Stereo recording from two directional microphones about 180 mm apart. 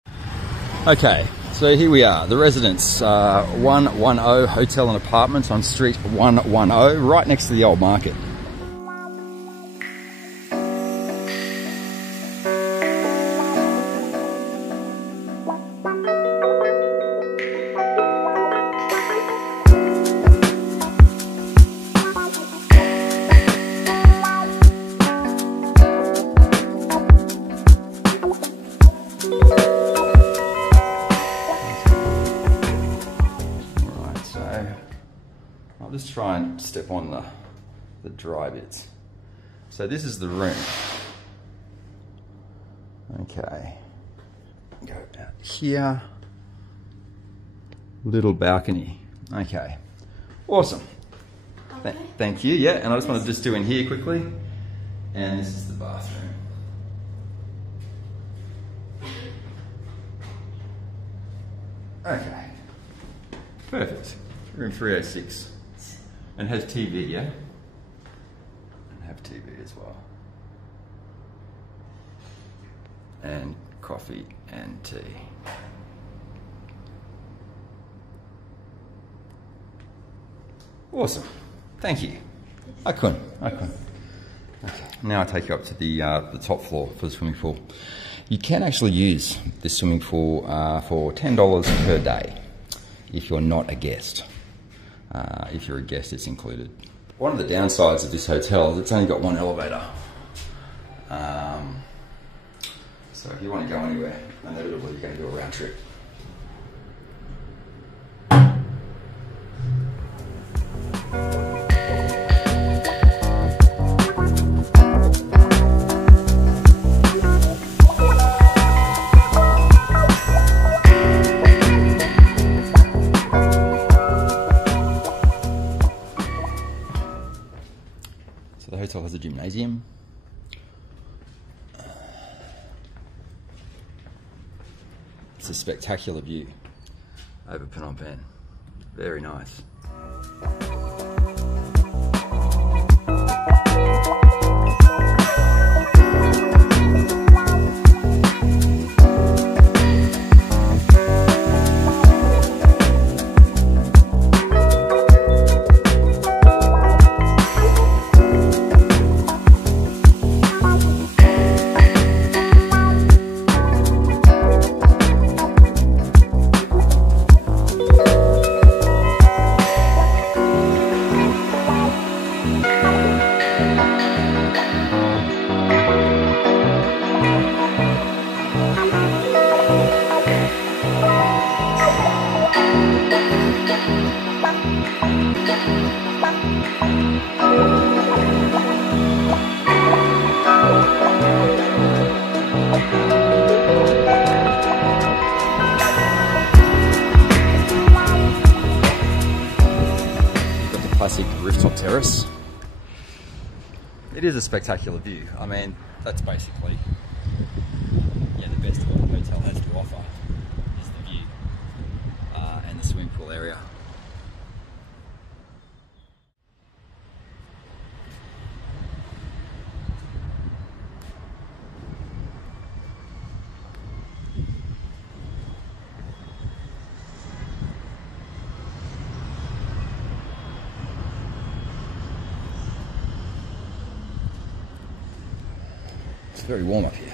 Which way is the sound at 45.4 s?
25° left (ahead or behind).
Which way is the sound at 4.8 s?
10° right (ahead or behind).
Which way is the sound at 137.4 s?
5° left (ahead or behind).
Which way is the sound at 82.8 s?
25° left (ahead or behind).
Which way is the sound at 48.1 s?
20° left (ahead or behind).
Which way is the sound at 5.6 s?
25° right (ahead or behind).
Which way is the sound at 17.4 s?
Centre (ahead or behind).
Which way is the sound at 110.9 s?
Centre (ahead or behind).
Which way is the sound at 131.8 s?
40° right (ahead or behind).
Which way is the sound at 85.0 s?
20° right (ahead or behind).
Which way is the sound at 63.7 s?
10° right (ahead or behind).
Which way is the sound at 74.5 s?
10° right (ahead or behind).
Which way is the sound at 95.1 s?
30° right (ahead or behind).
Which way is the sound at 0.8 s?
30° right (ahead or behind).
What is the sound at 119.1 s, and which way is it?
Music, centre (ahead or behind).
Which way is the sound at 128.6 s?
35° right (ahead or behind).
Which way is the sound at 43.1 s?
15° left (ahead or behind).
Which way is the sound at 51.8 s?
10° left (ahead or behind).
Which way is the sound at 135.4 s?
40° right (ahead or behind).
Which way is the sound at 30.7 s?
Centre (ahead or behind).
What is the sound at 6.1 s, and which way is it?
Speech, 40° right (ahead or behind).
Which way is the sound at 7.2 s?
45° right (ahead or behind).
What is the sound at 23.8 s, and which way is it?
Music, centre (ahead or behind).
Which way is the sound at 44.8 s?
35° left (ahead or behind).